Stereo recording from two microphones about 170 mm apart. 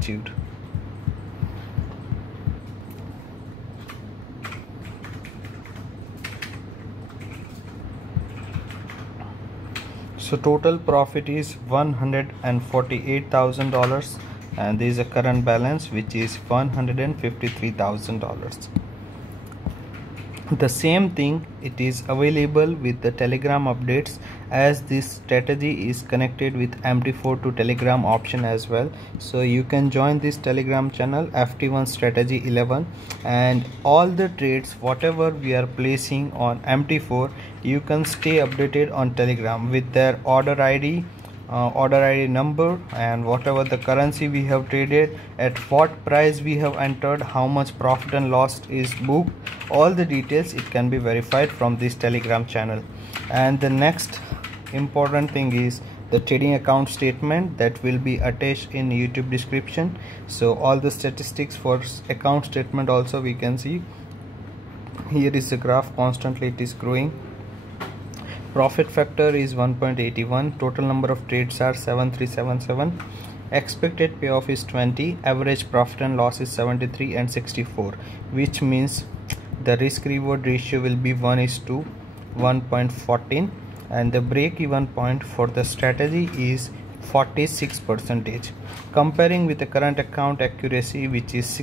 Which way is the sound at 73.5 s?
15° right (ahead or behind).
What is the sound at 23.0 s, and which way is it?
Speech, 10° right (ahead or behind).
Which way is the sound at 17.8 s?
20° right (ahead or behind).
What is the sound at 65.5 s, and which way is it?
Speech, 20° right (ahead or behind).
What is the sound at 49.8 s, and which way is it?
Speech, 5° right (ahead or behind).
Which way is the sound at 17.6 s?
40° right (ahead or behind).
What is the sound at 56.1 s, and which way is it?
Speech, 20° right (ahead or behind).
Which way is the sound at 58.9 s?
50° right (ahead or behind).